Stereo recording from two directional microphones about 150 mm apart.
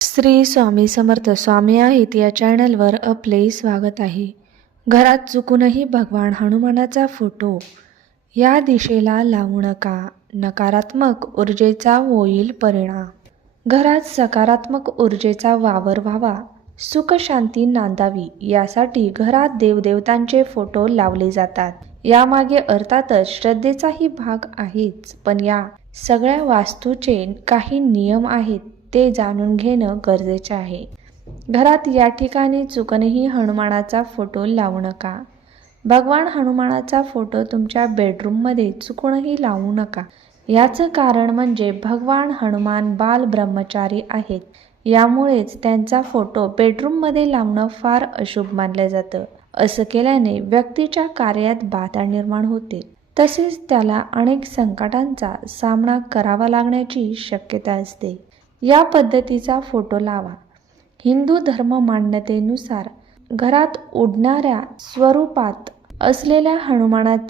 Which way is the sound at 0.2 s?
80° right.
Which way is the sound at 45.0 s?
35° right (ahead or behind).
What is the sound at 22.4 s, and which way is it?
A woman's voice, 40° right (ahead or behind).